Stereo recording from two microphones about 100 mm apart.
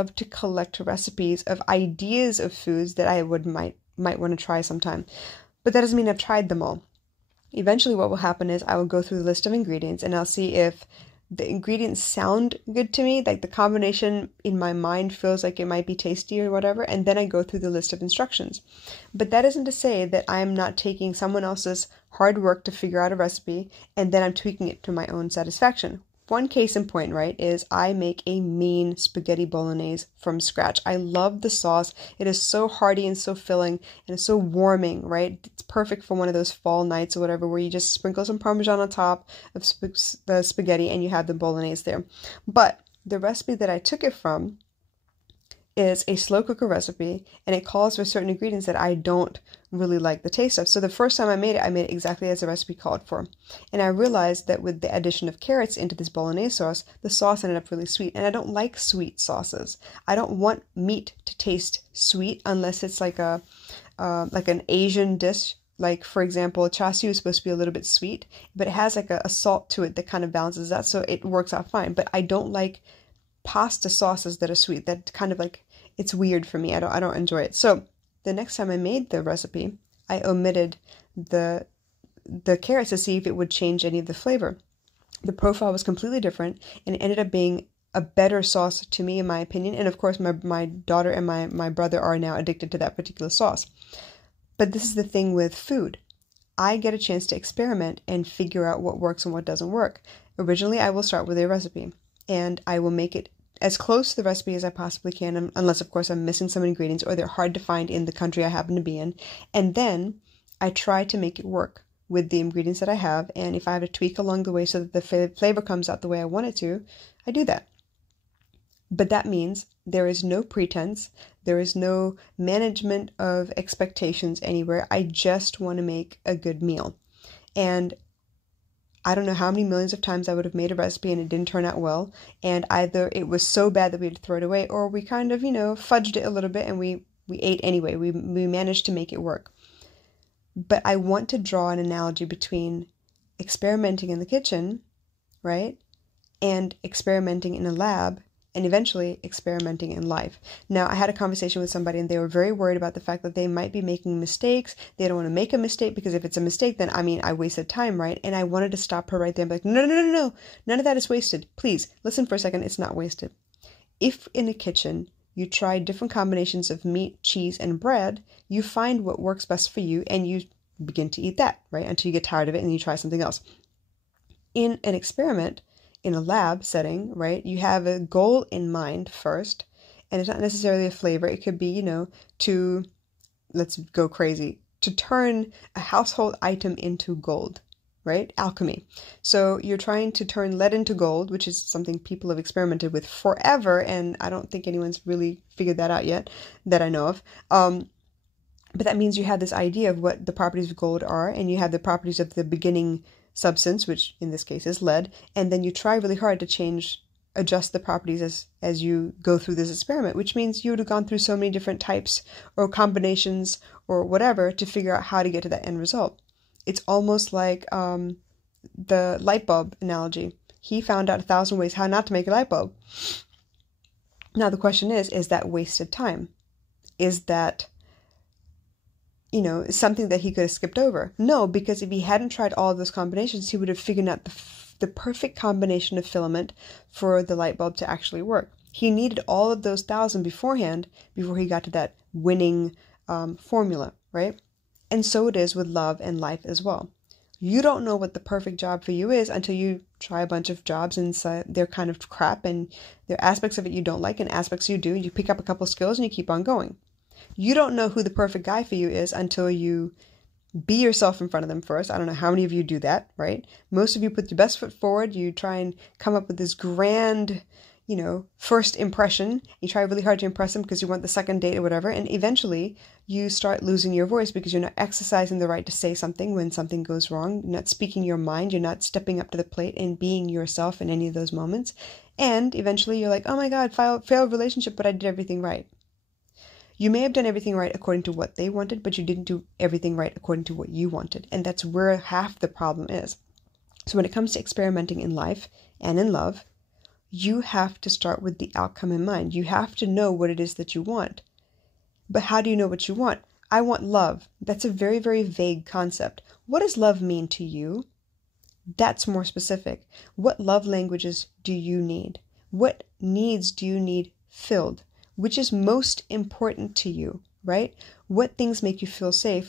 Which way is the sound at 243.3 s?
5° left (ahead or behind).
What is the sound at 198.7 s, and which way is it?
Speech, 10° left (ahead or behind).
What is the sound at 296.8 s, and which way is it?
Speech, 10° left (ahead or behind).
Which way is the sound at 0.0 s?
15° left (ahead or behind).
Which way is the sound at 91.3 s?
20° left (ahead or behind).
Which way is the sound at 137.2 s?
20° left (ahead or behind).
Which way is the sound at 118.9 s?
15° left (ahead or behind).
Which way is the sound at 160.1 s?
10° left (ahead or behind).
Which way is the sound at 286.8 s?
10° left (ahead or behind).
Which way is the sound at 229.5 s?
10° left (ahead or behind).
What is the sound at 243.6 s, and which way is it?
Speech, 20° left (ahead or behind).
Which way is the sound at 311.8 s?
25° left (ahead or behind).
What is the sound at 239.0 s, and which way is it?
Speech, 10° left (ahead or behind).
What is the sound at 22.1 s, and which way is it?
Speech, 15° left (ahead or behind).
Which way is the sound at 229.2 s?
20° left (ahead or behind).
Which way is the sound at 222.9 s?
5° left (ahead or behind).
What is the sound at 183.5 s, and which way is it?
Speech, 20° left (ahead or behind).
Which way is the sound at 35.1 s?
20° left (ahead or behind).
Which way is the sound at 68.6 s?
15° left (ahead or behind).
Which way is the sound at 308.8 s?
15° left (ahead or behind).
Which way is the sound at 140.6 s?
15° left (ahead or behind).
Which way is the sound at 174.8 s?
15° left (ahead or behind).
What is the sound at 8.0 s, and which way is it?
Speech, 20° left (ahead or behind).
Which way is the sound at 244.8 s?
10° left (ahead or behind).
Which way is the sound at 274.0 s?
10° left (ahead or behind).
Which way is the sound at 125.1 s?
10° left (ahead or behind).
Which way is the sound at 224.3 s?
20° left (ahead or behind).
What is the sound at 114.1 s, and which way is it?
Speech, 15° left (ahead or behind).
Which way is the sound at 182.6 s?
10° left (ahead or behind).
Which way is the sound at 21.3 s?
5° left (ahead or behind).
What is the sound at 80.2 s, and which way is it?
Speech, 10° left (ahead or behind).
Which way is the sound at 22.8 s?
20° left (ahead or behind).